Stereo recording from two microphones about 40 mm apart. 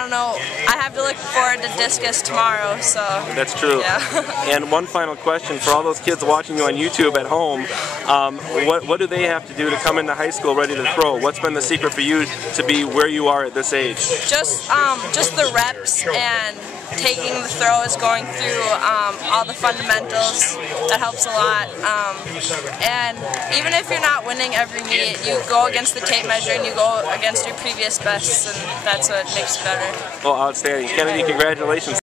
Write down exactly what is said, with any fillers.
I don't know. I have to look forward to discus tomorrow, so. That's true. Yeah. And one final question for all those kids watching you on YouTube at home. Um, what, what do they have to do to come into high school ready to throw? What's been the secret for you to be where you are at this age? Just, um, just the reps and taking the throws, going through um, all the fundamentals. That helps a lot. Um, and even if you're not winning every meet, you go against the tape measure and you go against your previous bests, and that's what makes it better. Well, outstanding. Kennedy, congratulations.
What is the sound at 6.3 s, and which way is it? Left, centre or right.
Speech, left.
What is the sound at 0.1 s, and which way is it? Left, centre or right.
Speech, centre.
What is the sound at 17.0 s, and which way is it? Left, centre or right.
Speech, centre.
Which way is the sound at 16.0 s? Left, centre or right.
Centre.